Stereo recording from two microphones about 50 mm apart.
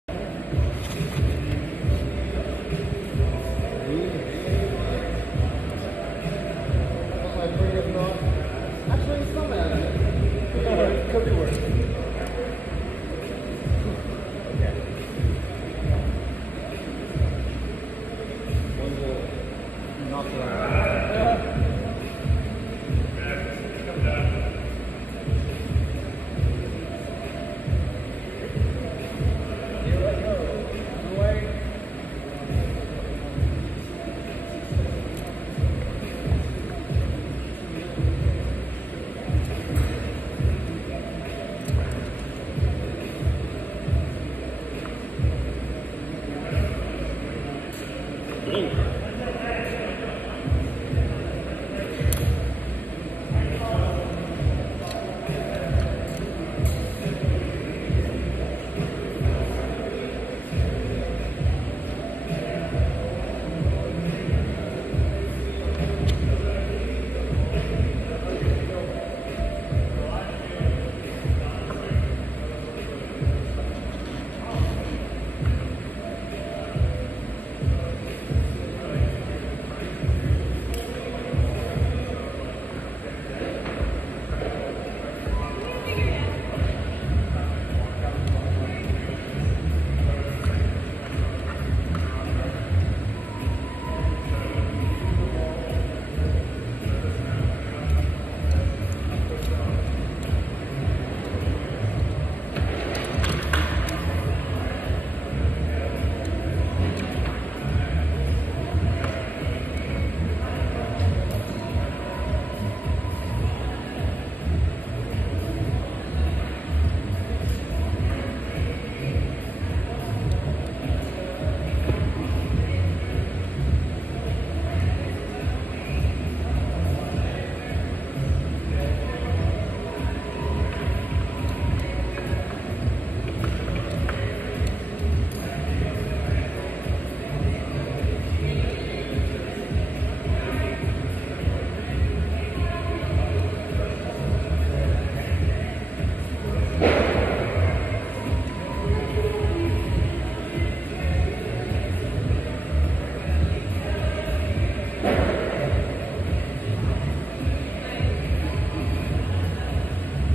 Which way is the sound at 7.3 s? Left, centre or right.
Left.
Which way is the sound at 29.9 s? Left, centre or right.
Left.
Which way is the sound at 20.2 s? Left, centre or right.
Left.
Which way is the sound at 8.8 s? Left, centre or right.
Left.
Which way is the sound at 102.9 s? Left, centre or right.
Left.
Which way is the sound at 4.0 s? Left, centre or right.
Left.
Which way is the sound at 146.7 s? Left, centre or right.
Left.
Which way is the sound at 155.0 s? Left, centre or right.
Left.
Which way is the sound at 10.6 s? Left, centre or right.
Left.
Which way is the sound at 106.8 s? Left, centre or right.
Left.